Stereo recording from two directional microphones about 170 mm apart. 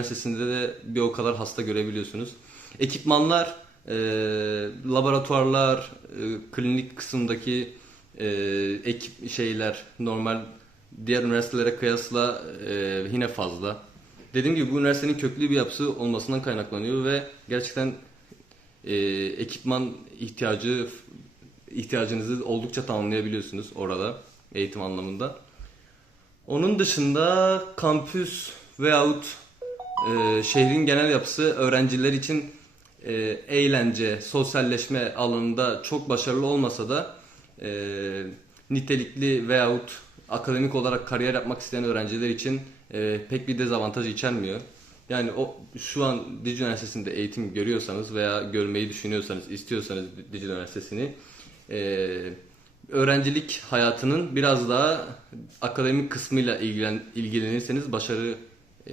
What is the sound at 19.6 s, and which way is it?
Speech, 10° left (ahead or behind).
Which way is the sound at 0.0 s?
10° left (ahead or behind).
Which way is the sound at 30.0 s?
10° left (ahead or behind).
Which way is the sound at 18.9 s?
5° left (ahead or behind).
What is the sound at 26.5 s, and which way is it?
Speech, 10° left (ahead or behind).